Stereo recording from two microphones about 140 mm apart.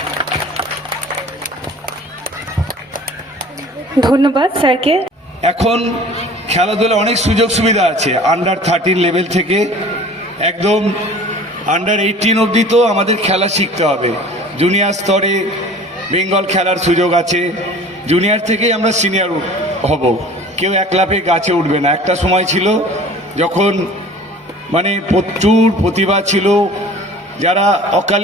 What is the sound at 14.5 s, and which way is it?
A man's voice, 55° right (ahead or behind).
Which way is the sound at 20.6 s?
55° right (ahead or behind).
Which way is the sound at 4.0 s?
30° right (ahead or behind).